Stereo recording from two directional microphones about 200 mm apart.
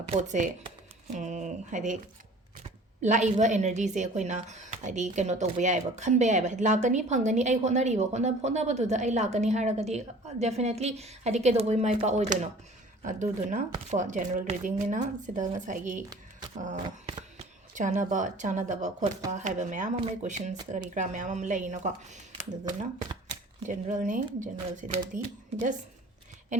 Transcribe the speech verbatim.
ꯄꯣꯠꯁꯦ ꯍꯥꯏꯗꯤ ꯂꯥꯛꯏꯕ ꯑꯦꯅꯔꯖꯤꯁꯦ ꯑꯩꯈꯣꯏꯅ ꯍꯥꯏꯗꯤ ꯀꯩꯅꯣ ꯇꯧꯕ ꯌꯥꯏꯕ ꯈꯟꯕ ꯌꯥꯏꯕ ꯂꯥꯛꯀꯅꯤ ꯐꯪꯒꯅꯤ ꯑꯩ ꯍꯣꯠꯅꯔꯤꯕ ꯍꯣꯠꯅ ꯍꯣꯠꯅꯕꯗꯨꯗ ꯑꯩ ꯂꯥꯛꯀꯅꯤ ꯍꯥꯏꯔꯒꯗꯤ ꯗꯦꯐꯤꯅꯦꯠꯂꯤ ꯍꯥꯏꯗꯤ ꯀꯩꯗꯧꯕꯩ ꯃꯥꯏ ꯄꯥꯛꯑꯣꯏꯗꯣꯏꯅꯣ ꯑꯗꯨꯗꯨꯅ ꯀꯣ ꯖꯦꯅꯔꯦꯜ ꯔꯤꯗꯤꯡꯅꯤꯅ ꯁꯤꯗ ꯉꯁꯥꯏꯒꯤ ꯆꯥꯅꯕ ꯆꯥꯅꯗꯕ ꯈꯣꯠꯄ ꯍꯥꯏꯕ ꯃꯌꯥꯝ ꯑꯃ ꯀ꯭ꯋꯦꯁꯟꯁ ꯀꯔꯤ ꯀꯔꯥ ꯃꯌꯥꯝ ꯑꯃ ꯂꯩꯅꯀꯣ ꯑꯗꯨꯗꯨꯅ ꯖꯦꯅꯔꯦꯜꯅꯦ ꯖꯦꯅꯔꯦꯜꯁꯤꯗꯗꯤ ꯖꯁ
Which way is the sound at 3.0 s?
35° right (ahead or behind).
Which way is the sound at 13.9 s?
40° right (ahead or behind).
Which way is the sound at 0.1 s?
35° right (ahead or behind).